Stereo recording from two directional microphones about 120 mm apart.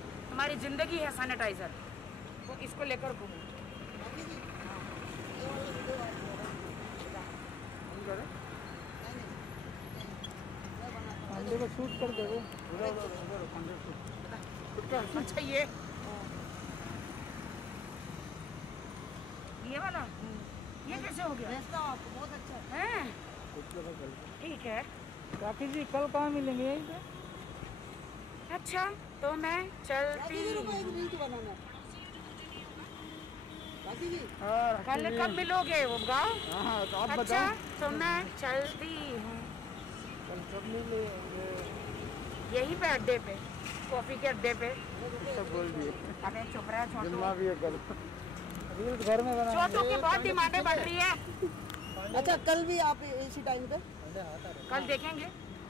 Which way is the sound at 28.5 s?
5° left (ahead or behind).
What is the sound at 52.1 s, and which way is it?
Speech, 40° right (ahead or behind).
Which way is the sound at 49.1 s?
5° right (ahead or behind).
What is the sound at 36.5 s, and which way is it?
Speech, 40° left (ahead or behind).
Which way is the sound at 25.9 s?
5° right (ahead or behind).